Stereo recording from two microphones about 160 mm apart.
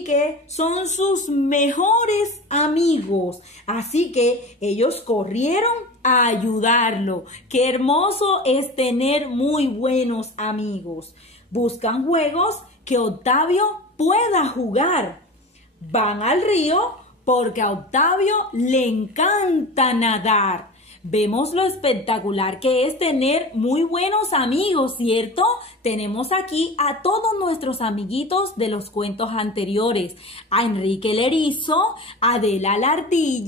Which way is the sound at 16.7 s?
50° left (ahead or behind).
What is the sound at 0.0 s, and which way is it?
Speech, 50° left (ahead or behind).